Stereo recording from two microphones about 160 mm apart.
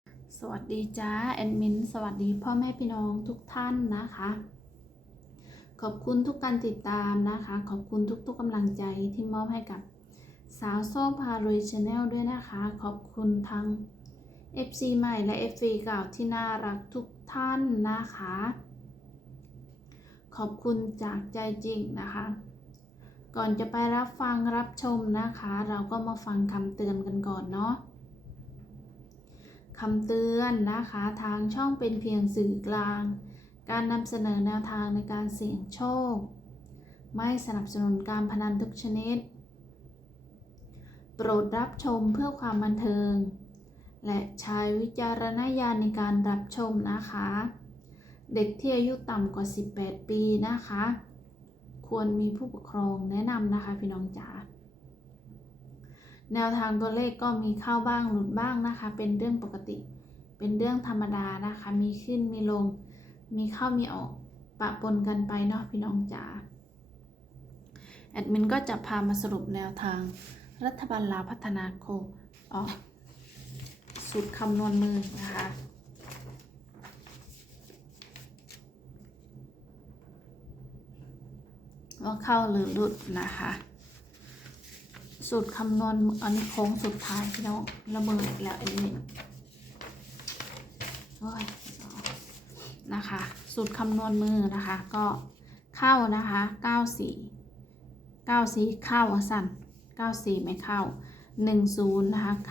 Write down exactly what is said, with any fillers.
สวัสดีจ้าแอดมินสวัสดีพ่อแม่พี่น้องทุกท่านนะคะขอบคุณทุกการติดตามนะคะขอบคุณทุกๆกำลังใจที่มอบให้กับสาวโซ่พารวย Channel ด้วยนะคะขอบคุณทั้ง เอฟ ซี ใหม่และ เอฟ ซี เก่าที่น่ารักทุกท่านนะคะขอบคุณจากใจจริงนะคะก่อนจะไปรับฟังรับชมนะคะเราก็มาฟังคำเตือนกันก่อนเนาะคำเตือนนะคะทางช่องเป็นเพียงสื่อกลางการนำเสนอแนวทางในการเสี่ยงโชคไม่สนับสนุนการพนันทุกชนิดโปรดรับชมเพื่อความบันเทิงและใช้วิจารณญาณในการรับชมนะคะเด็กที่อายุต่ำกว่าสิบแปดปีนะคะควรมีผู้ปกครองแนะนำนะคะพี่น้องจ๋าแนวทางตัวเลขก็มีเข้าบ้างหลุดบ้างนะคะเป็นเรื่องปกติเป็นเรื่องธรรมดานะคะมีขึ้นมีลงมีเข้ามีออกปะปนกันไปเนาะพี่น้องจ๋าแอดมินก็จะพามาสรุปแนวทางรัฐบาลลาวพัฒนาโคอ๋อสูตรคำนวณมือนะคะว่าเข้าหรือหลุดนะคะสูตรคำนวณอันนี้โค้งสุดท้ายพี่น้องระเบิดอีกแล้วเอ็นมินโอ้ยนะคะสูตรคำนวณมือนะคะก็เข้านะคะเก้าสี่เก้าสี่เข้าสั่นเก้าสี่ไม่เข้าหนึ่งศูนย์นะคะ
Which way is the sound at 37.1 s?
20° left (ahead or behind).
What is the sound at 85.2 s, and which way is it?
Speech, 15° left (ahead or behind).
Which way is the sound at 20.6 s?
20° left (ahead or behind).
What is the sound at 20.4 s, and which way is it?
A woman's voice, 20° left (ahead or behind).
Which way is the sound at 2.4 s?
20° left (ahead or behind).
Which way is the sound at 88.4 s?
20° left (ahead or behind).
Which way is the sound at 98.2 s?
15° left (ahead or behind).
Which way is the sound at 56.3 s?
20° left (ahead or behind).